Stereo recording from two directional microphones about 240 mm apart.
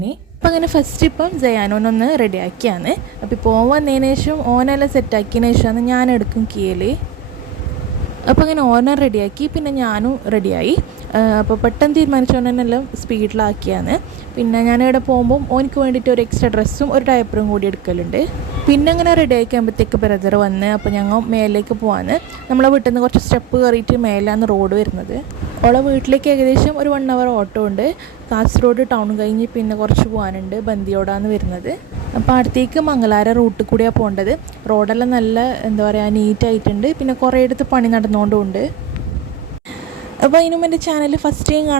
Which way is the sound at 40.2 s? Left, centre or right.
Right.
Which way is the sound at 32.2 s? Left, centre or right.
Right.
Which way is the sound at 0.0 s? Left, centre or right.
Right.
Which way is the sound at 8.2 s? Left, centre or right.
Right.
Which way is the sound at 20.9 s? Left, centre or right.
Right.